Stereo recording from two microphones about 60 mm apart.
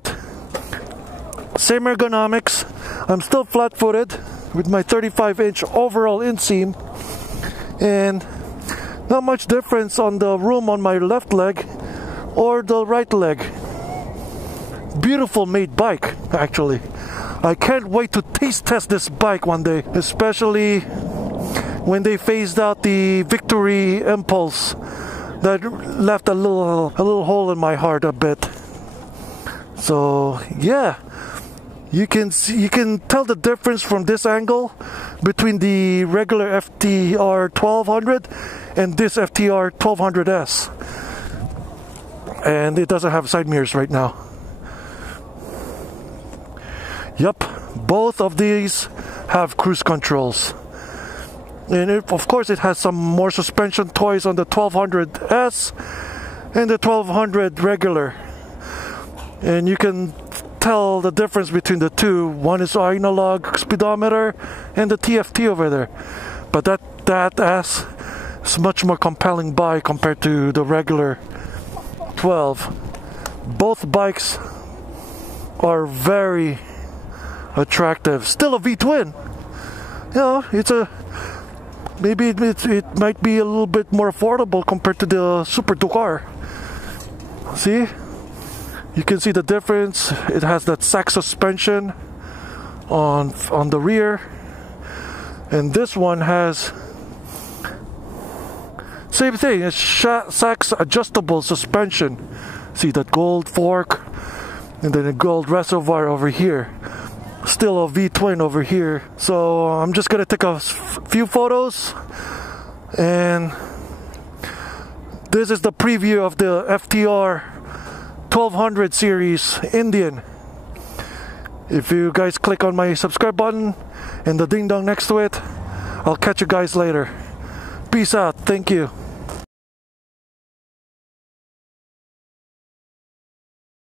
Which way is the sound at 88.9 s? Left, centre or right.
Right.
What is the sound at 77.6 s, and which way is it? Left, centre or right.
Speech, right.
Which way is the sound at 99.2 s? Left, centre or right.
Right.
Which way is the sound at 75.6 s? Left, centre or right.
Right.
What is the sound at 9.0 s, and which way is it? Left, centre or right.
Speech, right.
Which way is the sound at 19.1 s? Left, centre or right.
Right.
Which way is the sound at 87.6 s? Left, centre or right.
Right.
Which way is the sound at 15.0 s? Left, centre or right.
Right.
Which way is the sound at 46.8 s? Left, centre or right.
Right.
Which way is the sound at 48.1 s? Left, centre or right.
Right.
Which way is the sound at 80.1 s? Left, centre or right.
Right.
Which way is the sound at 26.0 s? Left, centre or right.
Right.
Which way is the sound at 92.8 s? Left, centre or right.
Right.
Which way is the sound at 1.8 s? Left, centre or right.
Right.